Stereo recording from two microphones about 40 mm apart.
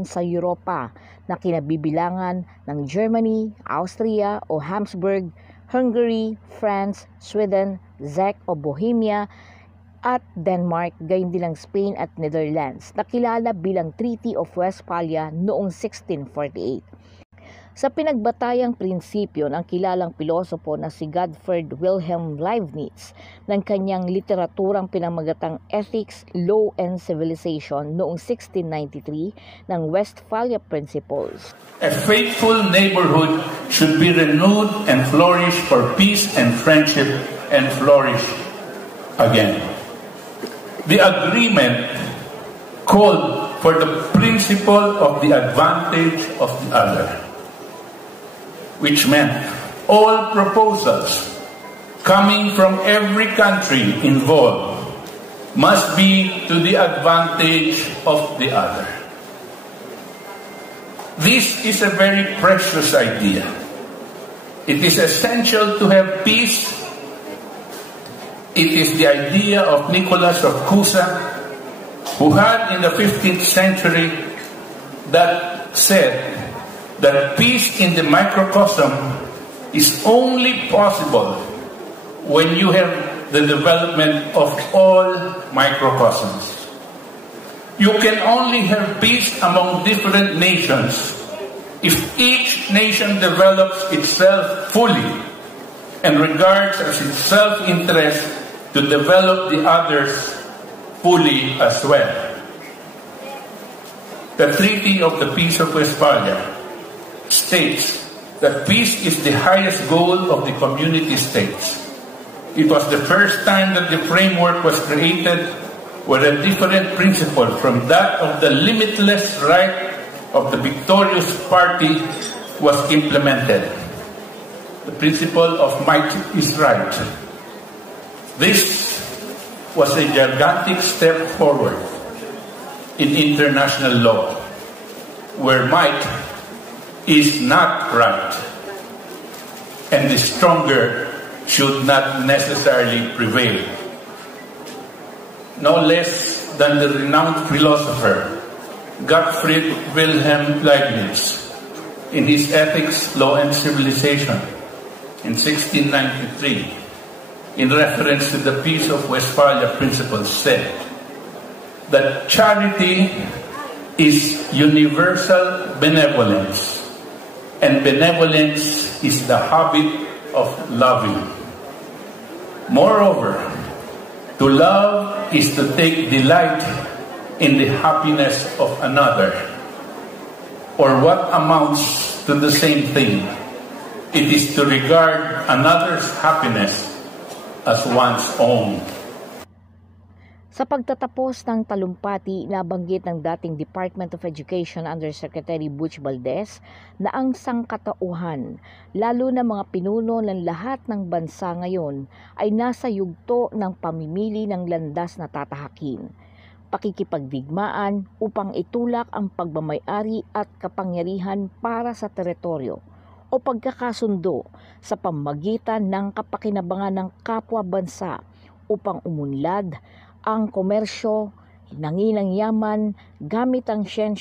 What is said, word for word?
sa Europa na kinabibilangan ng Germany, Austria o Habsburg, Hungary, France, Sweden, Czech o Bohemia at Denmark, gayon din ang Spain at Netherlands, nakilala bilang Treaty of Westphalia noong sixteen forty-eight. Sa pinagbatayang prinsipyo ng kilalang pilosopo na si Gottfried Wilhelm Leibniz ng kanyang literaturang pinamagatang Ethics, Law and Civilization noong sixteen ninety-three ng Westphalia Principles. A faithful neighborhood should be renewed and flourish for peace and friendship and flourish again. The agreement called for the principle of the advantage of the other, which meant all proposals coming from every country involved must be to the advantage of the other. This is a very precious idea. It is essential to have peace. It is the idea of Nicholas of Cusa, who had in the fifteenth century that said that peace in the microcosm is only possible when you have the development of all microcosms. You can only have peace among different nations if each nation develops itself fully and regards as its self-interest to develop the others fully as well. The Treaty of the Peace of Westphalia states that peace is the highest goal of the community states. It was the first time that the framework was created with a different principle from that of the limitless right of the victorious party was implemented. The principle of might is right. This was a gigantic step forward in international law, where might is not right, and the stronger should not necessarily prevail. No less than the renowned philosopher Gottfried Wilhelm Leibniz, in his Ethics, Law and Civilization in sixteen ninety-three, in reference to the Peace of Westphalia Principles, said that charity is universal benevolence, and benevolence is the habit of loving. Moreover, to love is to take delight in the happiness of another, or what amounts to the same thing. It is to regard another's happiness as one's own. Sa pagtatapos ng talumpati, nabanggit ng dating Department of Education Undersecretary Butch Valdez na ang sangkatauhan, lalo na mga pinuno ng lahat ng bansa ngayon, ay nasa yugto ng pamimili ng landas na tatahakin, pakikipagdigmaan upang itulak ang pagmamay-ari at kapangyarihan para sa teritoryo, o pagkakasundo sa pamamagitan ng kapakinabangan ng kapwa-bansa upang umunlad ang komersyo, hinangin ng yaman gamit ang siyensya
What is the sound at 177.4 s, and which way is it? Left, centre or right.
A man's voice, left.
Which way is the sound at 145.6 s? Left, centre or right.
Left.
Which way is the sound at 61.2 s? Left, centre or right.
Left.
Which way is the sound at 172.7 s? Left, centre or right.
Left.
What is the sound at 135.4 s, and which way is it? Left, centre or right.
A man's voice, left.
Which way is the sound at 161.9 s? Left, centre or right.
Left.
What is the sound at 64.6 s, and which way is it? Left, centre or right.
Speech, left.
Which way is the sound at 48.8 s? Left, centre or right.
Left.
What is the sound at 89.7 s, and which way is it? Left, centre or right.
A man's voice, left.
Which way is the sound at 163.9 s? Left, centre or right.
Left.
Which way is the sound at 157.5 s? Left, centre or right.
Left.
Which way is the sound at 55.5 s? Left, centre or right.
Left.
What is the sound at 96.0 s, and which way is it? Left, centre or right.
A man's voice, left.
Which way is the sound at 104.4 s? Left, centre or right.
Left.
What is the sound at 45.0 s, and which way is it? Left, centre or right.
Speech, left.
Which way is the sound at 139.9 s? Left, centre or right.
Left.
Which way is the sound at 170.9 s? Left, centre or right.
Left.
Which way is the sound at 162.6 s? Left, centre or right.
Left.